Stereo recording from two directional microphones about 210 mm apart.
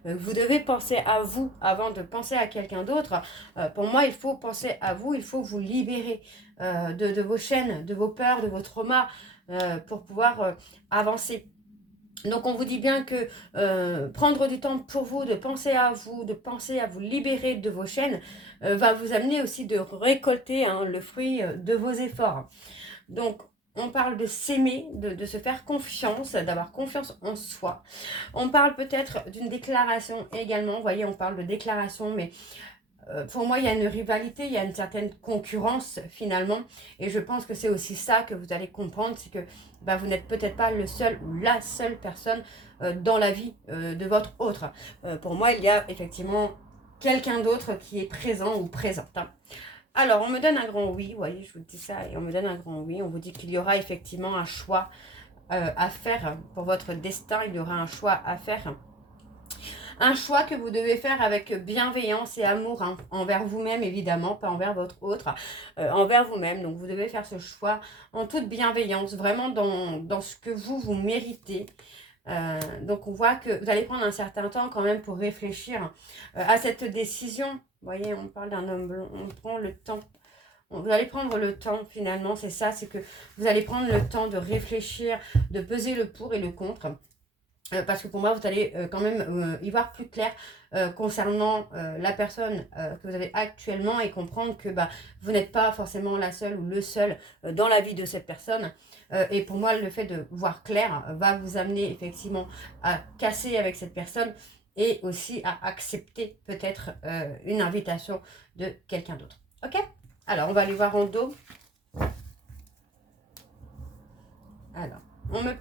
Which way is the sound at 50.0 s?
25° left (ahead or behind).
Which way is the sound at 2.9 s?
25° left (ahead or behind).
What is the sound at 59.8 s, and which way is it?
Speech, 25° left (ahead or behind).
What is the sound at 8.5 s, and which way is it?
A woman's voice, 25° left (ahead or behind).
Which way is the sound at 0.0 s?
25° left (ahead or behind).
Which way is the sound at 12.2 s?
20° left (ahead or behind).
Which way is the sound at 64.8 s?
25° left (ahead or behind).